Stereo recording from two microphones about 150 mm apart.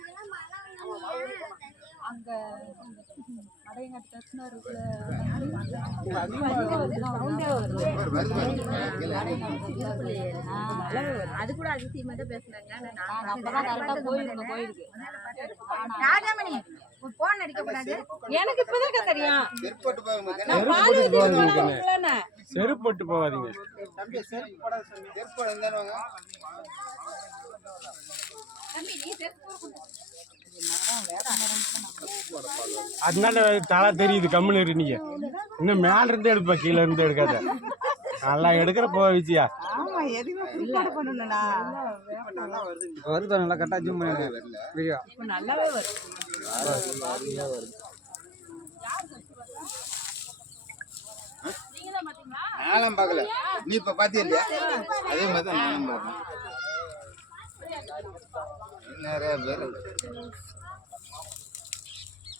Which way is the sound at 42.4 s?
35° right (ahead or behind).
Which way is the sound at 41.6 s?
25° right (ahead or behind).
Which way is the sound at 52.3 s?
35° right (ahead or behind).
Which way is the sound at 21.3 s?
35° right (ahead or behind).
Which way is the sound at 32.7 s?
45° right (ahead or behind).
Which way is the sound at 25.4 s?
45° right (ahead or behind).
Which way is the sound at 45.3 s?
35° right (ahead or behind).